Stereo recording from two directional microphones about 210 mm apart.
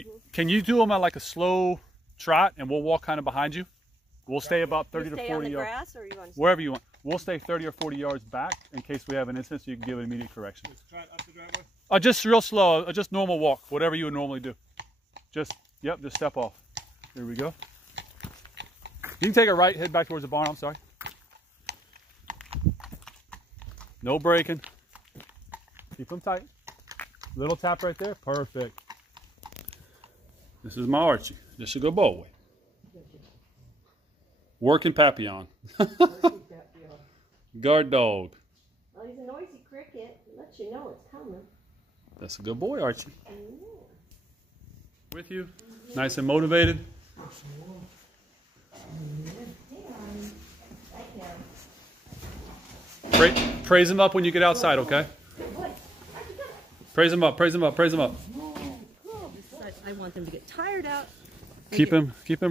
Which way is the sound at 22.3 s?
40° right (ahead or behind).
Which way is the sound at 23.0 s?
5° left (ahead or behind).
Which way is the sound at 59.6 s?
55° right (ahead or behind).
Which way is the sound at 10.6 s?
55° right (ahead or behind).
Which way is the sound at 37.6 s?
30° right (ahead or behind).